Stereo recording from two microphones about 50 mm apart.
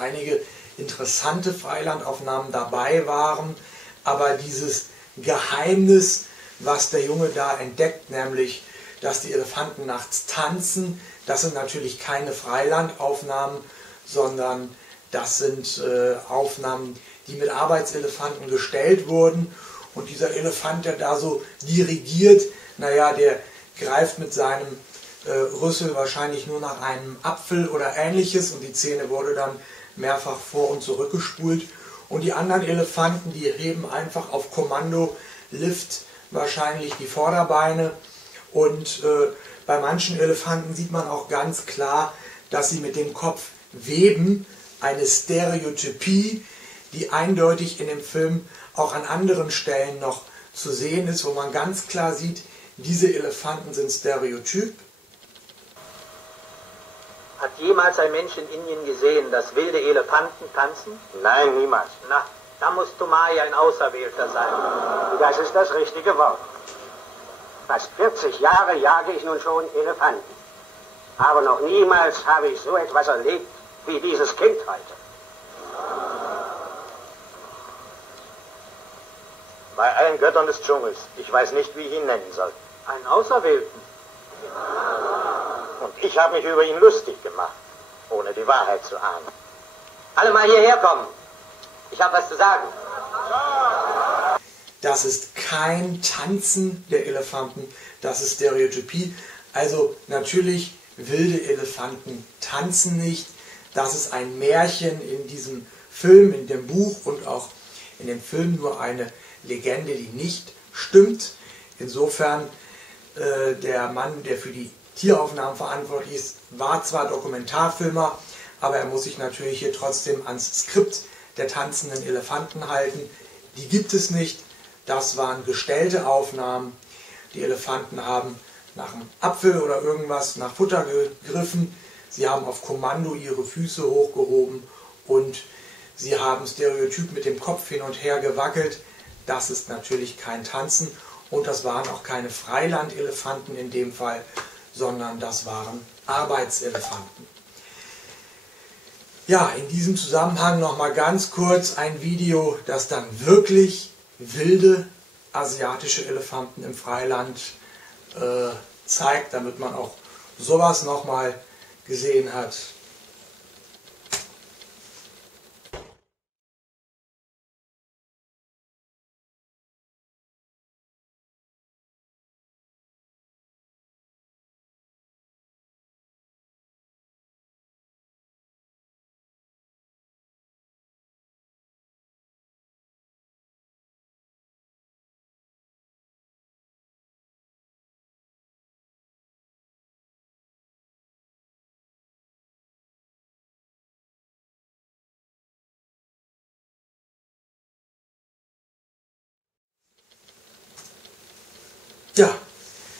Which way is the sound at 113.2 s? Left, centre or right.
Centre.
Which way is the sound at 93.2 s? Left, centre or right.
Left.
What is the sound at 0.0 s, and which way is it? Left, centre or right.
Speech, centre.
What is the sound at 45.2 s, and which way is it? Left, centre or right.
Speech, centre.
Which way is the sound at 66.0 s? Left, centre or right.
Left.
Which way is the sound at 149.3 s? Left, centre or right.
Centre.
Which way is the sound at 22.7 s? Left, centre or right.
Centre.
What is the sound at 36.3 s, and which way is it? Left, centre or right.
Speech, centre.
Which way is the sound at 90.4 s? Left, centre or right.
Left.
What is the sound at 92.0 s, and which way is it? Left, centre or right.
Speech, left.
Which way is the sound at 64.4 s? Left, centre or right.
Centre.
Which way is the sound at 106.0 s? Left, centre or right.
Centre.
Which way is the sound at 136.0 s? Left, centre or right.
Centre.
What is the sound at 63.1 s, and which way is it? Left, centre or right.
Speech, right.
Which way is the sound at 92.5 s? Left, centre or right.
Centre.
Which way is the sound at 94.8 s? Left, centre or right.
Centre.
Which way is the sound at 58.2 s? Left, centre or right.
Left.